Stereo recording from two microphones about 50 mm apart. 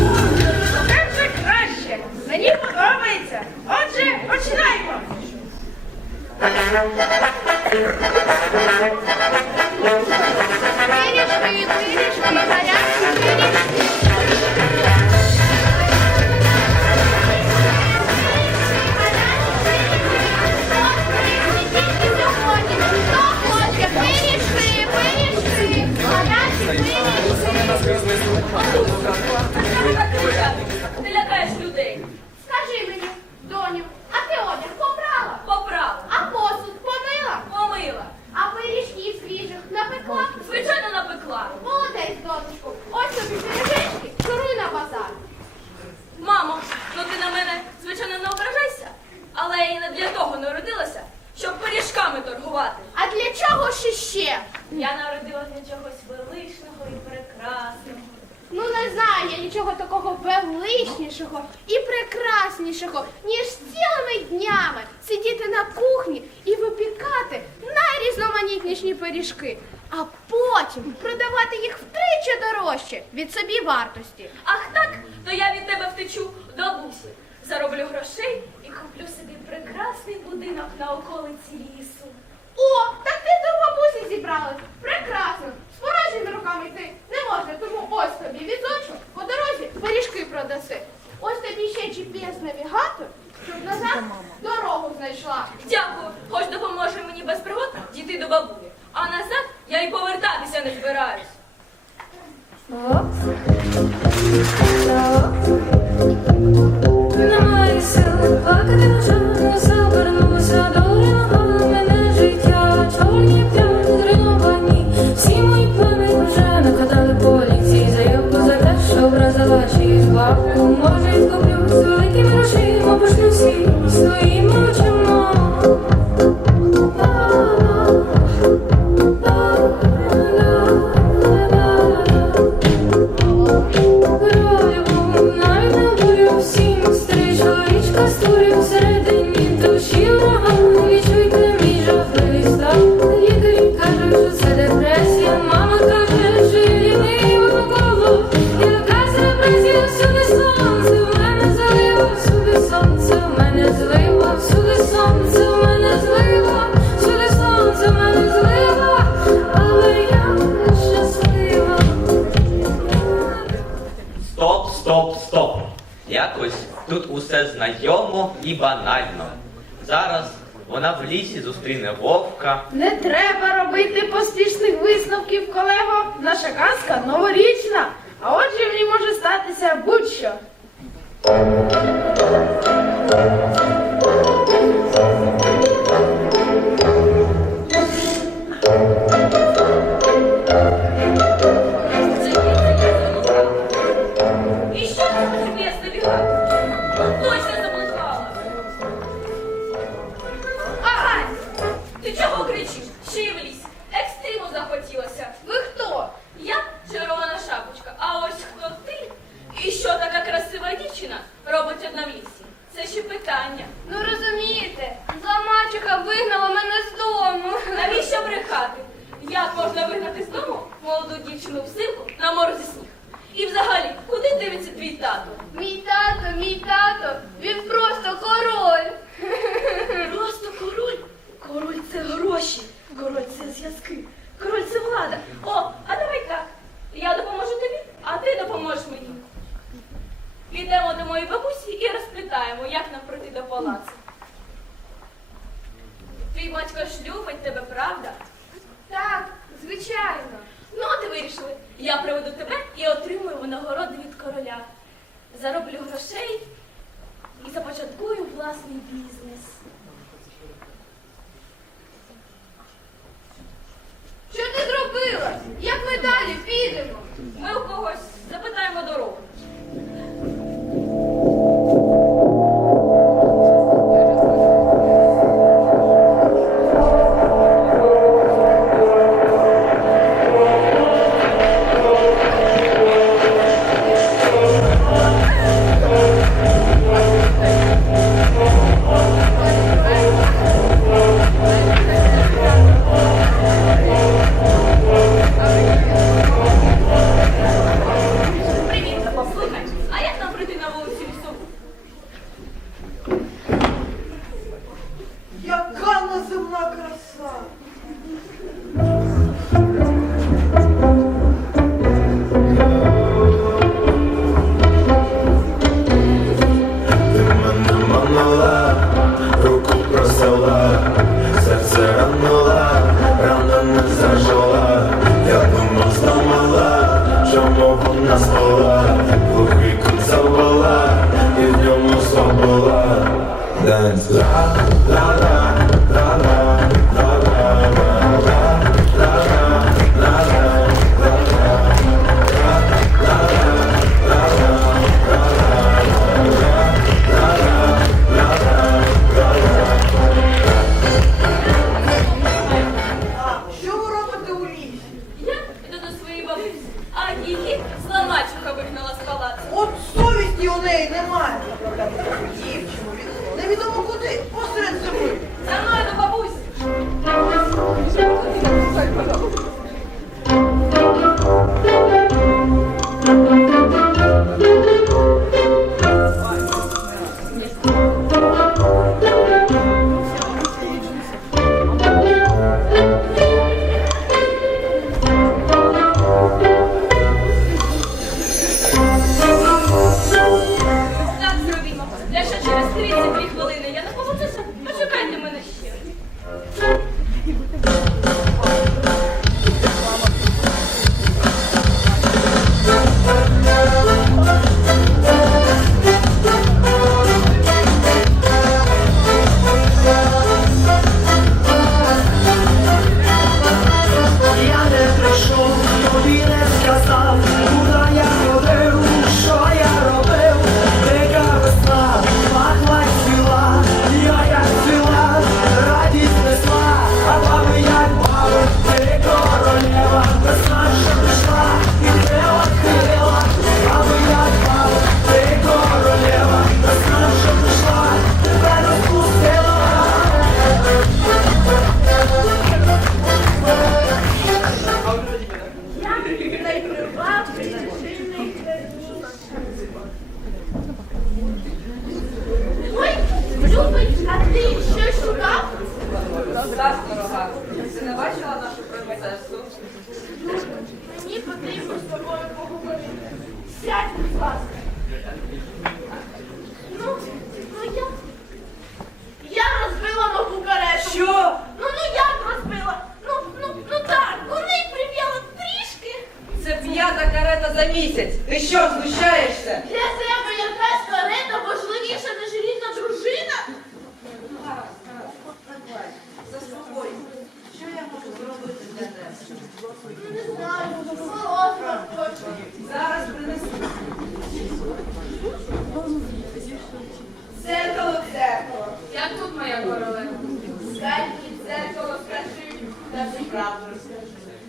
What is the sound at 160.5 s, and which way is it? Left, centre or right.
Music, left.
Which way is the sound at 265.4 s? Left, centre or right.
Centre.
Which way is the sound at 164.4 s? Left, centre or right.
Left.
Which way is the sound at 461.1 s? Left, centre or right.
Centre.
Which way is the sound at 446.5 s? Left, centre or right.
Centre.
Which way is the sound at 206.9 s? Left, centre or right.
Centre.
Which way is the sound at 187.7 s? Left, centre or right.
Left.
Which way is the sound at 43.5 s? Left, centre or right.
Centre.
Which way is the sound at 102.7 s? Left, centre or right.
Left.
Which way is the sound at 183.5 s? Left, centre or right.
Left.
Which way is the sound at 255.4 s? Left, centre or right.
Left.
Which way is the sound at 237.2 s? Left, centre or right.
Centre.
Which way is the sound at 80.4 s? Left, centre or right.
Centre.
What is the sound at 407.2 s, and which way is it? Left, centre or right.
Music, left.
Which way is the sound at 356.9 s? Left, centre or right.
Centre.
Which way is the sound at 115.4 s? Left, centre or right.
Left.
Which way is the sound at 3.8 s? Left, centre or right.
Left.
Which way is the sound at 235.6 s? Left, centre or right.
Centre.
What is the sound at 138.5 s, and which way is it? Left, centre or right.
Music, left.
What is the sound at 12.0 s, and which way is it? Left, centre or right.
Music, left.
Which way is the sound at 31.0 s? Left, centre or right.
Right.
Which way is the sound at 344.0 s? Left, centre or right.
Left.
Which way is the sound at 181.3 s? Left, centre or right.
Left.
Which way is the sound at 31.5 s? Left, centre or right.
Centre.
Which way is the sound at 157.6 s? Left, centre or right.
Left.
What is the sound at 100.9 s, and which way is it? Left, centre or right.
A woman's voice, centre.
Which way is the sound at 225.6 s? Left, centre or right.
Left.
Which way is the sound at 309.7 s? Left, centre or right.
Centre.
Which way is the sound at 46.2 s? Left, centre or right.
Centre.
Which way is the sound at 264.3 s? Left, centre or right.
Left.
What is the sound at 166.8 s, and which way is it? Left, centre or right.
A man's voice, left.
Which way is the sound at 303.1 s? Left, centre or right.
Centre.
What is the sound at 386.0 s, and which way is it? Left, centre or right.
Music, centre.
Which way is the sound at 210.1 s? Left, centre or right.
Centre.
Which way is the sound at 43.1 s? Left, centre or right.
Centre.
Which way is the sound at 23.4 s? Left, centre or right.
Left.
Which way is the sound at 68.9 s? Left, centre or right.
Centre.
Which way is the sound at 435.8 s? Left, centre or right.
Left.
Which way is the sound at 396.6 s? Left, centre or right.
Left.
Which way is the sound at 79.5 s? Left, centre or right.
Centre.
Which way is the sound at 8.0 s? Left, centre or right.
Left.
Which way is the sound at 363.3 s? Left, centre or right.
Centre.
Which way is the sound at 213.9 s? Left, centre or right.
Left.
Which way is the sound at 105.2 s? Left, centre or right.
Left.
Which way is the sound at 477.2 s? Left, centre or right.
Centre.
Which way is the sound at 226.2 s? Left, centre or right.
Left.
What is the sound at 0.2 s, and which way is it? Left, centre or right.
Music, left.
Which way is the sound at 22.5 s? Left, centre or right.
Left.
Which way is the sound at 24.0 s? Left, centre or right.
Centre.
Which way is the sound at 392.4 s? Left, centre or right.
Centre.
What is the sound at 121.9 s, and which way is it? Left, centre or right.
Music, left.